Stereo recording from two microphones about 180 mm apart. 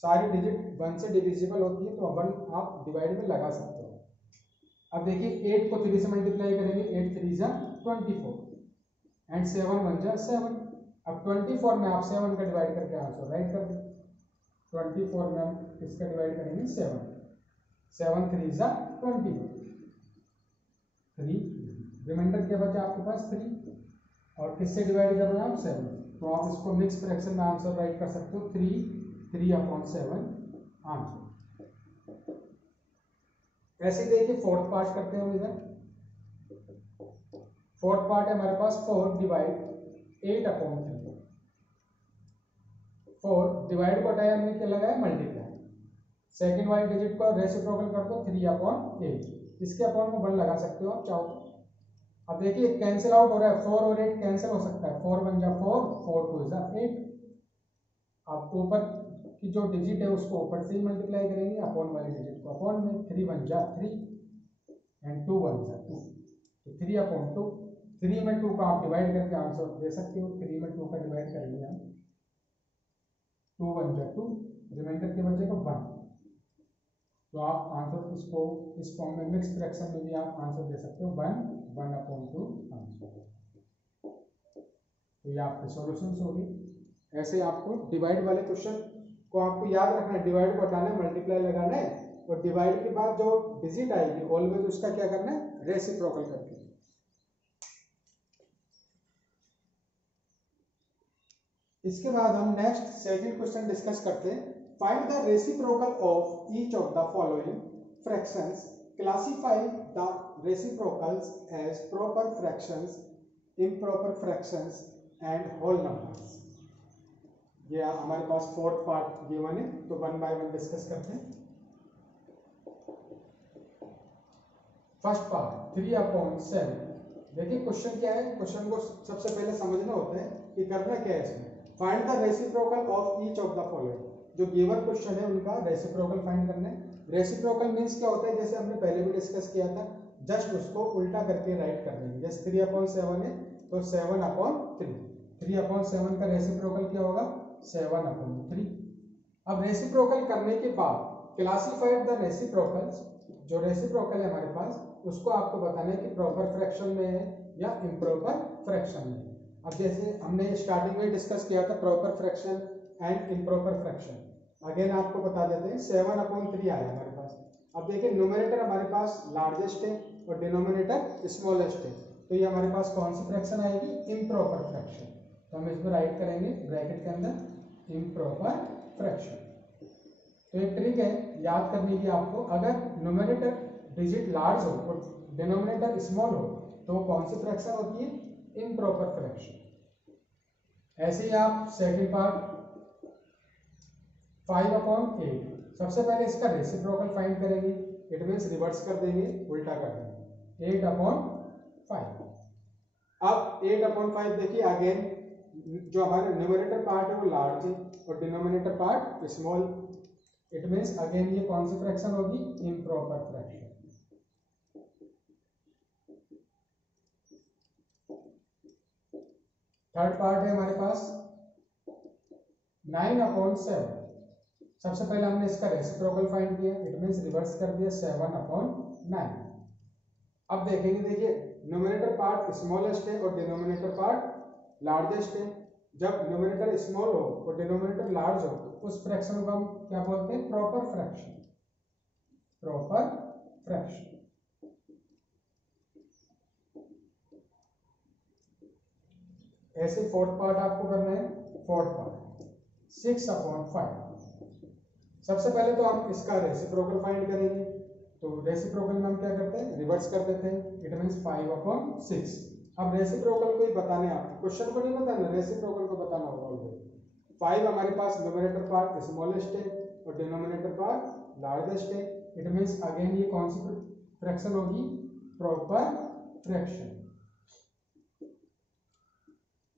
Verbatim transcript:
सारी digit one से divisible होती है तो वन आप डिवाइड में लगा सकते हो। अब देखिए एट को थ्री से मल्टीप्लाई करेंगे, एट थ्री जा twenty four and seven one जा सेवन। अब ट्वेंटी फोर में आप सेवन का डिवाइड करके आंसर राइट कर दें। ट्वेंटी फोर में हम किसका डिवाइड करेंगे, सेवन, सेवन थ्री जा ट्वेंटी फोर, थ्री रिमाइंडर क्या बचा आपके पास थ्री, और किससे डिवाइड कर रहे हैं आप, सेवन। तो आप इसको मिक्स फ्रैक्शन में आंसर राइट कर सकते हो, three three upon seven answer. ऐसे देखिए फोर्थ पार्ट करते हैं हम इधर। फोर्थ पार्ट है हमारे पास four divide eight upon three. Four divide को हटाया हमने, क्या लगाया मल्टीप्लाई, सेकेंड वाली डिजिट को रेसिप्रोकल कर दो, थ्री अपॉन एट, इसके अपॉन में वन लगा सकते हो आप चाहो। अब देखिए कैंसिल आउट हो रहा है, फोर और एट कैंसिल हो सकता है, फोर वन जा फोर, फोर टू जा एट। अब ऊपर की जो डिजिट है उसको ऊपर से ही मल्टीप्लाई करेंगे, अपॉन वाली डिजिट को अपॉन में, थ्री वन जा थ्री एंड टू वन जा टू, तो थ्री अपॉन टू। थ्री में टू का आप डिवाइड करके आंसर दे सकते हो, थ्री में टू का डिवाइड करेंगे हम, टू वन जा टू, रिमाइंडर के बचेगा वन। तो आप आंसर इसको इस फॉर्म में मिक्स फ्रैक्शन में भी आप आंसर दे सकते हो, one one upon two answer. तो ये आपके सॉल्यूशंस हो गए। ऐसे आपको डिवाइड वाले क्वेश्चन को आपको याद रखना है, डिवाइड को हटाना है, मल्टीप्लाई लगाना है, और डिवाइड के बाद जो डिजिट आएगी ऑलवेज उसका क्या करना है, रेसिप्रोकल करके। इसके बाद हम नेक्स्ट सेकंड क्वेश्चन डिस्कस करते हैं। Find the reciprocal of each of the following fractions, classify the reciprocals as proper fractions, improper fractions and whole numbers. ये हमारे पास फोर्थ पार्ट गिवन है, तो वन बाय वन डिस्कस करते हैं। First part three upon seven. देखिए question क्या है, question को सबसे पहले समझना होता है कि करना क्या है इसमें। Find the reciprocal of each of the following, जो गिवन क्वेश्चन है उनका रेसिप्रोकल फाइंड करना है। रेसिप्रोकल मींस क्या होता है, जैसे हमने पहले भी डिस्कस किया था, जस्ट उसको उल्टा करके राइट कर देंगे। जैसे थ्री अपॉन सेवन है तो seven upon three, three upon seven का रेसिप्रोकल क्या होगा, सेवन अपॉन थ्री। अब रेसिप्रोकल करने के बाद क्लासिफाइड द रेसिप्रोकल्स, जो रेसिप्रोकल है हमारे पास उसको आपको बताना है कि प्रॉपर फ्रैक्शन में है या इम्प्रॉपर फ्रैक्शन में। अब जैसे हमने स्टार्टिंग में डिस्कस किया था proper fraction and improper fraction, again आपको बता देते हैं। सेवन अपॉन थ्री आया हमारे पास। अब देखिए न्यूमरेटर हमारे पास लार्जेस्ट है और डिनोमिनेटर स्मॉलेस्ट है, तो ये हमारे पास कौन सी फ्रैक्शन आएगी, इम्प्रॉपर फ्रैक्शन। तो हम इसमें राइट करेंगे ब्रैकेट के अंदर इम्प्रॉपर फ्रैक्शन। तो एक ट्रिक है याद करने की आपको, अगर न्यूमरेटर डिजिट लार्ज हो और डिनोमिनेटर स्मॉल हो तो कौन सी फ्रैक्शन होती है, इम्प्रॉपर फ्रैक्शन। ऐसे ही आप second part five upon eight, सबसे पहले इसका रेसिप्रोकल फाइंड करेंगे, इट मीन्स रिवर्स कर देंगे, उल्टा कर देंगे, एट अपॉन फाइव। अब एट अपॉन फाइव देखिए अगेन जो हमारा न्यूमरेटर पार्ट है वो लार्ज है और denominator part small, it means again ये कौन सी फ्रैक्शन होगी, इम्प्रॉपर फ्रैक्शन। थर्ड पार्ट है हमारे पास नाइन अपॉन सेवन, सबसे पहले हमने इसका रेसिप्रोकल फाइंड किया, इट मीन्स रिवर्स कर दिया, सेवन अपॉन नाइन। अब देखेंगे, देखिए न्यूमरेटर पार्ट स्मॉलेस्ट है और डिनोमिनेटर पार्ट लार्जेस्ट है। जब न्यूमरेटर स्मॉल हो और डिनोमिनेटर लार्ज हो उस फ्रैक्शन को हम क्या बोलते हैं, प्रॉपर फ्रैक्शन, प्रॉपर फ्रैक्शन। ऐसे फोर्थ पार्ट आपको करना है। Fourth part six upon five, सबसे पहले तो हम इसका रेसिप्रोकल फाइंड करेंगे, तो रेसिप्रोकल में हम क्या करते हैं, रिवर्स कर देते हैं, it means five upon six. अब रेसिप्रोकल को ही बताने, आपको क्वेश्चन को नहीं बताना, रेसिप्रोकल को बताना होगा। फाइव हमारे पास न्यूमरेटर पार्ट स्मॉलेस्ट है और डिनोमिनेटर पार्ट लार्जेस्ट है, इट मीन्स अगेन ये कौन सी फ्रैक्शन होगी, प्रॉपर फ्रैक्शन।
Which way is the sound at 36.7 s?
15° left (ahead or behind).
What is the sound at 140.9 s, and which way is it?
Speech, 20° right (ahead or behind).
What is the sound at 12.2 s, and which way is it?
A woman's voice, 10° right (ahead or behind).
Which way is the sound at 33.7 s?
15° right (ahead or behind).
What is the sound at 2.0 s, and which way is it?
A woman's voice, 15° right (ahead or behind).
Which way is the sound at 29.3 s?
5° right (ahead or behind).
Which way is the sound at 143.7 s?
15° right (ahead or behind).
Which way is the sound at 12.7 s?
5° left (ahead or behind).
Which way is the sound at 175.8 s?
15° right (ahead or behind).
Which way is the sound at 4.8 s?
15° right (ahead or behind).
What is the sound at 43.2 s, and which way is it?
Speech, 10° right (ahead or behind).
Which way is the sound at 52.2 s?
10° right (ahead or behind).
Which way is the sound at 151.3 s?
10° right (ahead or behind).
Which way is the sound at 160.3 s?
20° right (ahead or behind).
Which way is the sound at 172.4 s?
15° right (ahead or behind).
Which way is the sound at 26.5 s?
10° right (ahead or behind).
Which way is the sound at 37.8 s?
10° right (ahead or behind).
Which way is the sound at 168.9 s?
15° right (ahead or behind).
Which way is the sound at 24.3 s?
10° left (ahead or behind).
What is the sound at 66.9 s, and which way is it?
A man's voice, 5° right (ahead or behind).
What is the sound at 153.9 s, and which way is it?
Speech, 15° right (ahead or behind).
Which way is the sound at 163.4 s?
15° right (ahead or behind).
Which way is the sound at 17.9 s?
5° right (ahead or behind).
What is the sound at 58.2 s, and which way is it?
A man's voice, 10° right (ahead or behind).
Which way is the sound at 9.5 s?
10° right (ahead or behind).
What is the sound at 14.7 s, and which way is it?
Speech, 5° left (ahead or behind).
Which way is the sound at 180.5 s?
15° right (ahead or behind).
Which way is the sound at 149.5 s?
15° right (ahead or behind).